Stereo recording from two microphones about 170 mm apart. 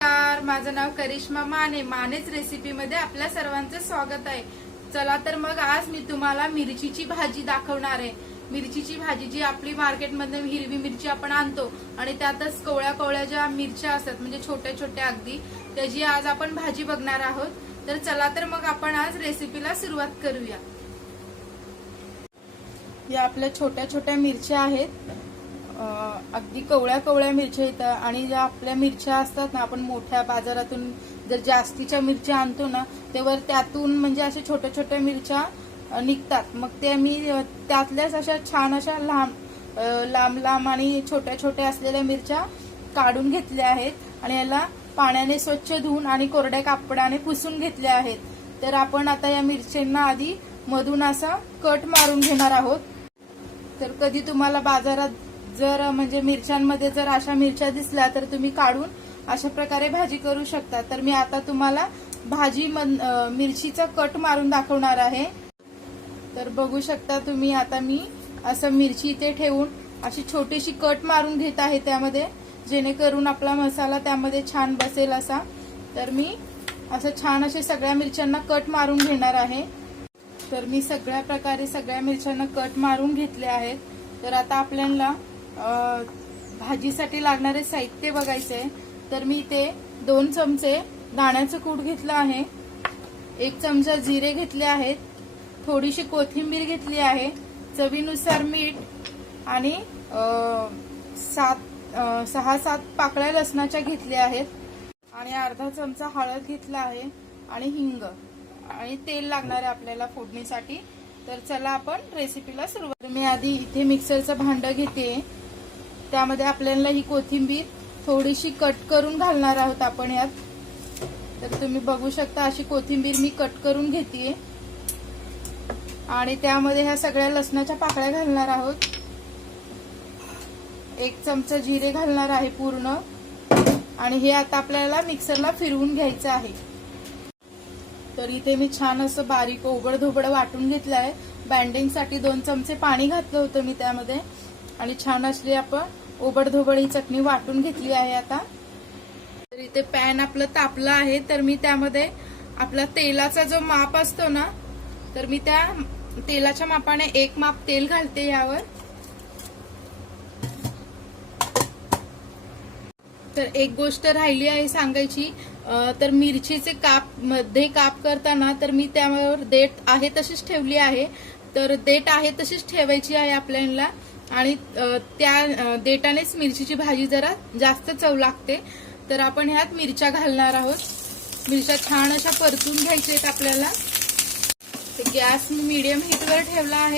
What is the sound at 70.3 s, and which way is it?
A woman's voice, 20° left (ahead or behind).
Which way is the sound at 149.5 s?
70° left (ahead or behind).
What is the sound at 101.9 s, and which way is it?
A woman's voice, 15° left (ahead or behind).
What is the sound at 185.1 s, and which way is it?
A woman's voice, 65° left (ahead or behind).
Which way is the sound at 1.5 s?
5° left (ahead or behind).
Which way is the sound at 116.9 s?
20° left (ahead or behind).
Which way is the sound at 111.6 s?
20° left (ahead or behind).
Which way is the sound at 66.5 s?
20° left (ahead or behind).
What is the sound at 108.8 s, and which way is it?
A woman's voice, 10° left (ahead or behind).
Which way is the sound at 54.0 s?
15° left (ahead or behind).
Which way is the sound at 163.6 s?
75° left (ahead or behind).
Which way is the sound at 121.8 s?
20° left (ahead or behind).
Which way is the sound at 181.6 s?
80° left.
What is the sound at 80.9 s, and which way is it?
A woman's voice, 20° left (ahead or behind).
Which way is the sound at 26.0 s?
20° left (ahead or behind).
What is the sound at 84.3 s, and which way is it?
A woman's voice, 20° left (ahead or behind).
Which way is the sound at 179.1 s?
85° left.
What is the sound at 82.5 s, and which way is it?
A woman's voice, 10° left (ahead or behind).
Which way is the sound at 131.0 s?
20° left (ahead or behind).